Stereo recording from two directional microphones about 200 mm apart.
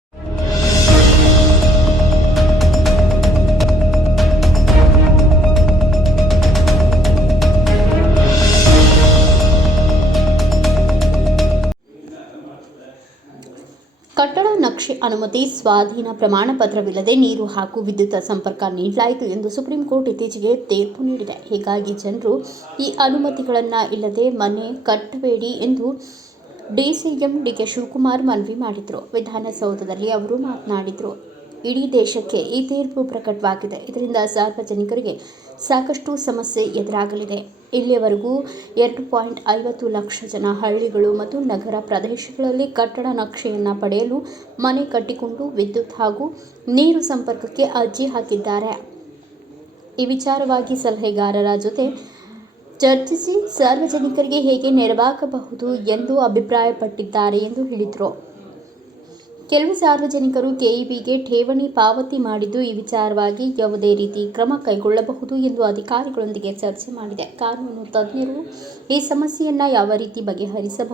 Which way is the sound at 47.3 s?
20° right (ahead or behind).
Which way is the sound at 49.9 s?
20° right (ahead or behind).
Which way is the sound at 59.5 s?
20° right (ahead or behind).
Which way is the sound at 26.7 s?
20° right (ahead or behind).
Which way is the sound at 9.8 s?
Centre (ahead or behind).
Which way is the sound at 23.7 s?
20° right (ahead or behind).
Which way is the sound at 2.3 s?
Centre (ahead or behind).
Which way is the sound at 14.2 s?
20° right (ahead or behind).